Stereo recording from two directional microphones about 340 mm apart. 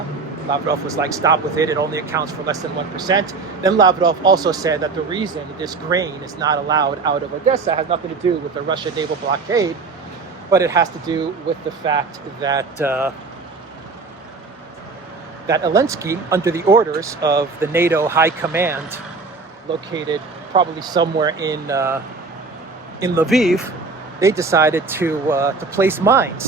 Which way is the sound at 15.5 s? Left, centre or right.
Centre.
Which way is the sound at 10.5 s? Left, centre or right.
Centre.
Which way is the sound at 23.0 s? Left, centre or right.
Centre.